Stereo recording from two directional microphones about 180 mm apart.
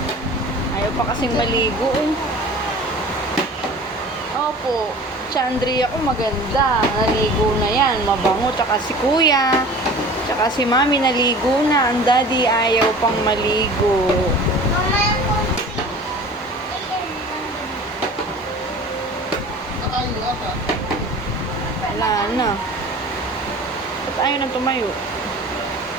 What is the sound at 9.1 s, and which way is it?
Speech, 20° left (ahead or behind).